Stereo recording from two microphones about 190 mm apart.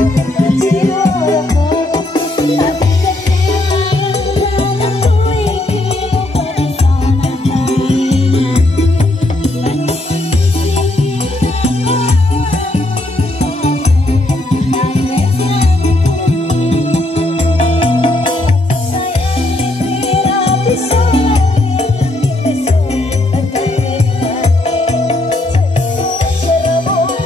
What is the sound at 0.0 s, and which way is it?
Music, 15° left (ahead or behind).